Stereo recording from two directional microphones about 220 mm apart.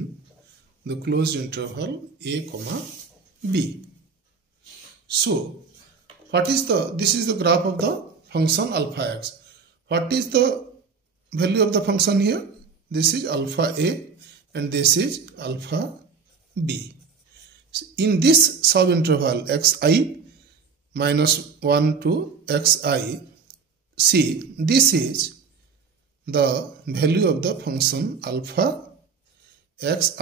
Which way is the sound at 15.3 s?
50° right (ahead or behind).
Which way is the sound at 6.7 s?
50° right (ahead or behind).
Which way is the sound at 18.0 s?
45° right (ahead or behind).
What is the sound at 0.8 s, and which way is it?
Speech, 50° right (ahead or behind).